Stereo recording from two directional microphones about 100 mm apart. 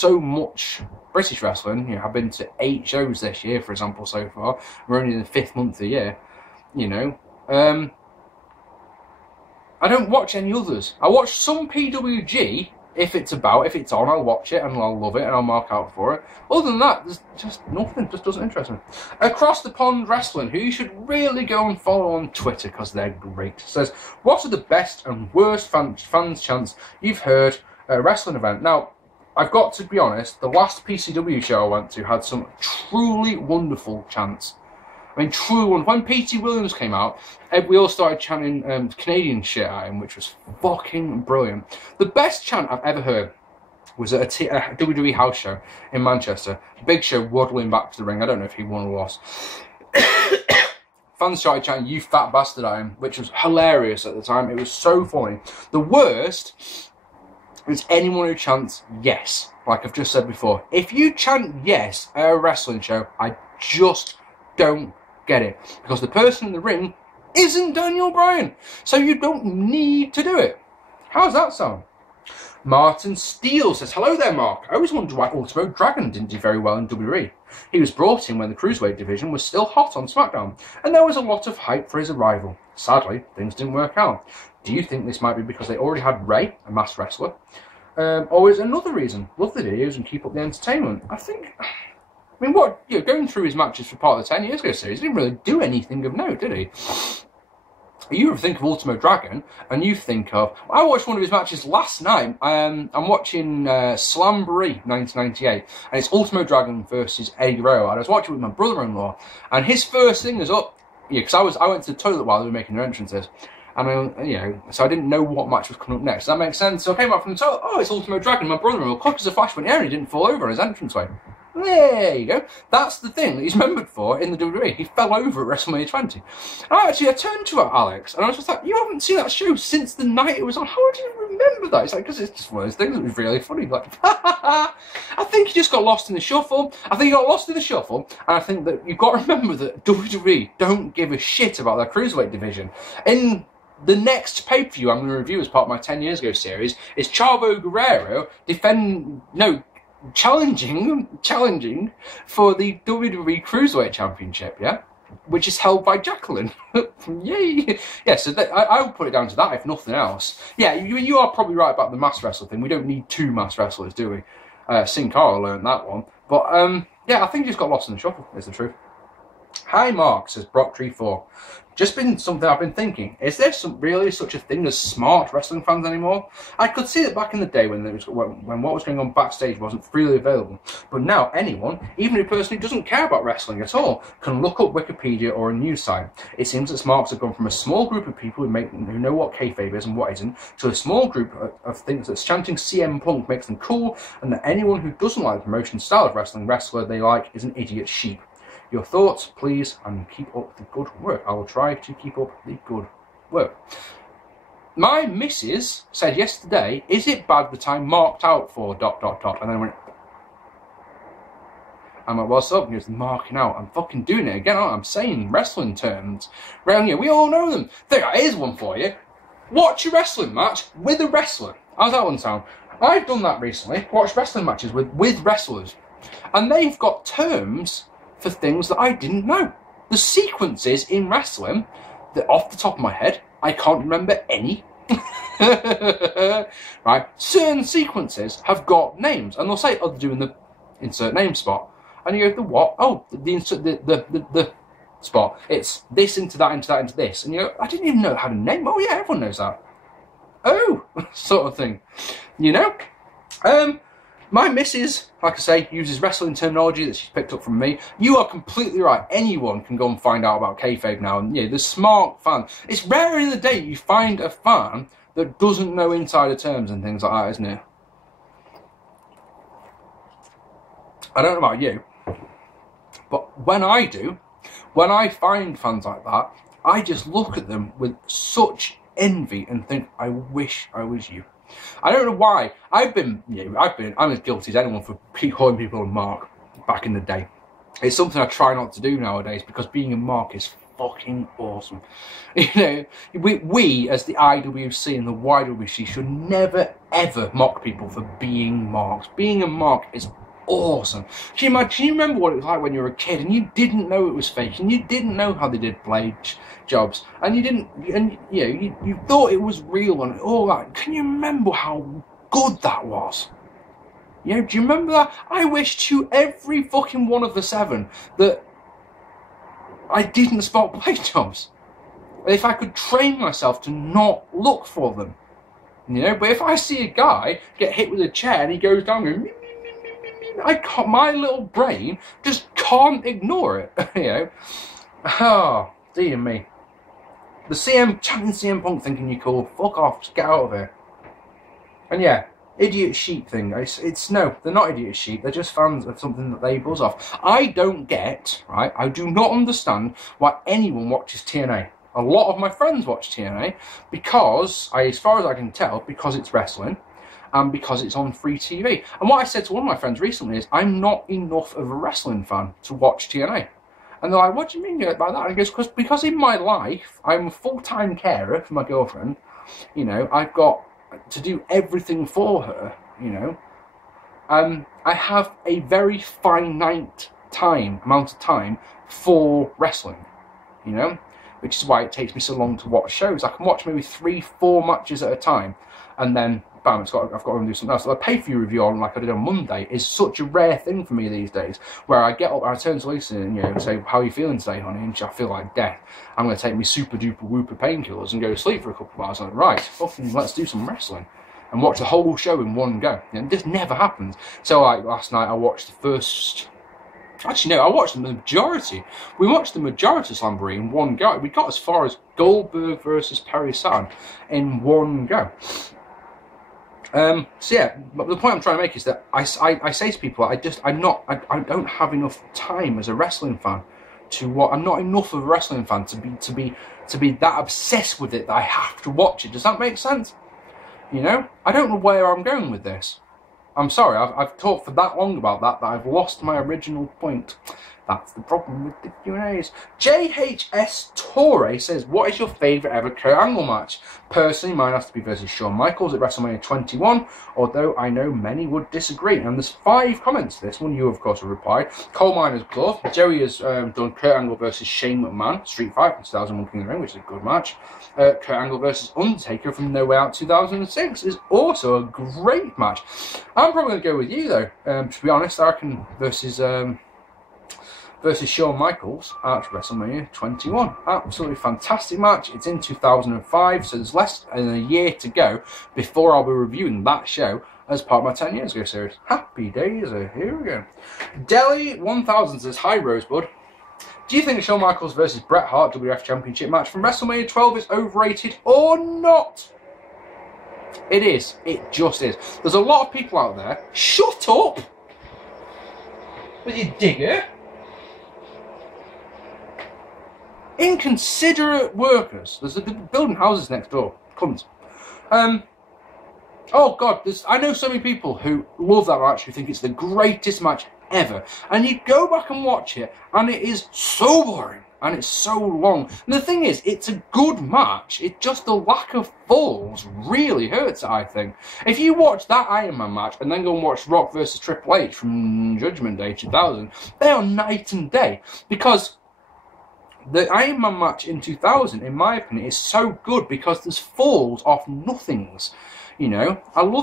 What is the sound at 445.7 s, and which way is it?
Speech, 15° left (ahead or behind).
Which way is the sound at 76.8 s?
15° left (ahead or behind).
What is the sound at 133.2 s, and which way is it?
Speech, 35° left (ahead or behind).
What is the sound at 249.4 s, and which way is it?
Speech, 25° left (ahead or behind).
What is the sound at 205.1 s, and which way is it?
Speech, 25° left (ahead or behind).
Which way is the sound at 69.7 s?
35° left (ahead or behind).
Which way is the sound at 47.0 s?
15° left (ahead or behind).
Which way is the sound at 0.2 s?
25° left (ahead or behind).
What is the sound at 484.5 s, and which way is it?
Speech, 40° left (ahead or behind).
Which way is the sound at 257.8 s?
10° left (ahead or behind).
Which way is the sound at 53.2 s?
20° left (ahead or behind).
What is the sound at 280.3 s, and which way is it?
A man's voice, 20° left (ahead or behind).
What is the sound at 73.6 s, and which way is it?
Speech, 10° left (ahead or behind).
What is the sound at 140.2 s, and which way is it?
Speech, 20° left (ahead or behind).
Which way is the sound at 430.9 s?
30° left (ahead or behind).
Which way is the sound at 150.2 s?
20° left (ahead or behind).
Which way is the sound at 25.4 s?
20° left (ahead or behind).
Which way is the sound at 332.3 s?
15° left (ahead or behind).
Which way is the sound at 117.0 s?
45° left (ahead or behind).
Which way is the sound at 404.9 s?
35° left (ahead or behind).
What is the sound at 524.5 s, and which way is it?
Speech, 30° left (ahead or behind).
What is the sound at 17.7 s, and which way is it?
Speech, 20° left (ahead or behind).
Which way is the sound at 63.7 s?
10° left (ahead or behind).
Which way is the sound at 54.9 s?
25° left (ahead or behind).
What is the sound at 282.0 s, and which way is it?
A man's voice, 20° left (ahead or behind).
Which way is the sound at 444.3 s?
20° left (ahead or behind).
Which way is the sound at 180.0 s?
30° left (ahead or behind).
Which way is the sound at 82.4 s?
20° left (ahead or behind).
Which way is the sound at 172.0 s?
25° left (ahead or behind).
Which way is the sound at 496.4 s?
10° right (ahead or behind).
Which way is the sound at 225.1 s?
15° left (ahead or behind).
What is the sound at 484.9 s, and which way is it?
Speech, 30° left (ahead or behind).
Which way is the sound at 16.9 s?
45° left (ahead or behind).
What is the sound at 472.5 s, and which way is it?
Speech, 40° left (ahead or behind).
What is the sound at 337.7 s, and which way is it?
Speech, 20° left (ahead or behind).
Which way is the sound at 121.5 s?
20° left (ahead or behind).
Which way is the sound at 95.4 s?
25° left (ahead or behind).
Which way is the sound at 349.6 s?
30° left (ahead or behind).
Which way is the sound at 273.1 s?
20° left (ahead or behind).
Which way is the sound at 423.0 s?
10° left (ahead or behind).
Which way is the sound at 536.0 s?
25° left (ahead or behind).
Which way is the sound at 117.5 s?
20° left (ahead or behind).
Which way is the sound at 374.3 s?
35° left (ahead or behind).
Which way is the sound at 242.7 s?
15° left (ahead or behind).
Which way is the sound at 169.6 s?
25° left (ahead or behind).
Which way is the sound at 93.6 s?
25° left (ahead or behind).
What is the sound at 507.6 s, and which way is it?
A man's voice, 25° left (ahead or behind).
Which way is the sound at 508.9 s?
35° left (ahead or behind).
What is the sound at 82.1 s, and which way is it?
Speech, 30° left (ahead or behind).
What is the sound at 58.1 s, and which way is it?
Speech, 15° left (ahead or behind).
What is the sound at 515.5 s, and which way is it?
Speech, 25° left (ahead or behind).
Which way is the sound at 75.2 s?
25° left (ahead or behind).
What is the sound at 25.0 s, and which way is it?
Speech, 30° left (ahead or behind).